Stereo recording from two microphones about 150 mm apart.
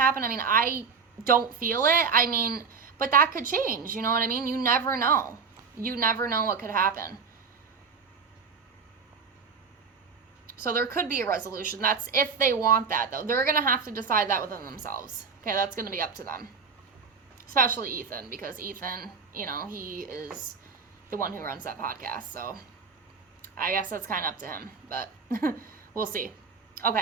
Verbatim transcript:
happen. I mean, I don't feel it. I mean, but that could change. You know what I mean? You never know. You never know what could happen. So there could be a resolution. That's if they want that, though. They're going to have to decide that within themselves. Okay, that's going to be up to them. Especially Ethan, because Ethan, you know, he is the one who runs that podcast. So I guess that's kind of up to him, but we'll see.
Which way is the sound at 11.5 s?
75° right (ahead or behind).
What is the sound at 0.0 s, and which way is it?
A woman's voice, 70° right (ahead or behind).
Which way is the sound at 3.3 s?
70° right (ahead or behind).